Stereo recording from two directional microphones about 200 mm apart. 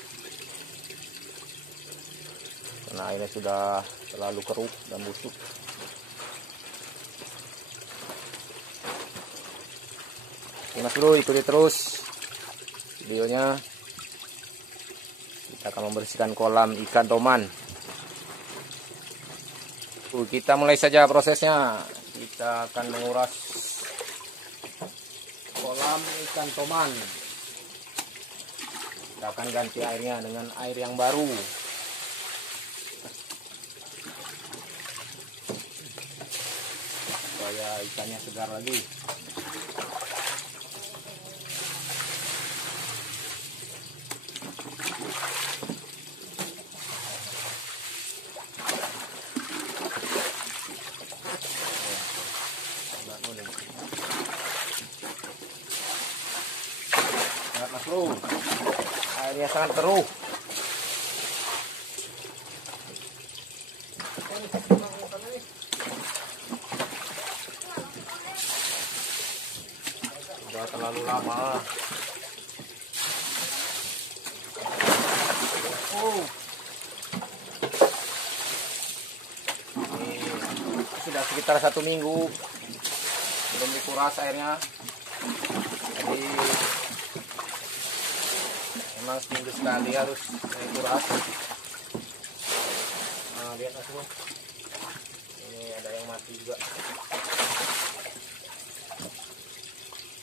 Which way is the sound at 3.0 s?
15° right (ahead or behind).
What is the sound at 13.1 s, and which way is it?
Speech, 20° right (ahead or behind).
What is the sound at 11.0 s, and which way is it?
Speech, 15° right (ahead or behind).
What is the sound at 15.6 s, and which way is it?
Speech, 15° right (ahead or behind).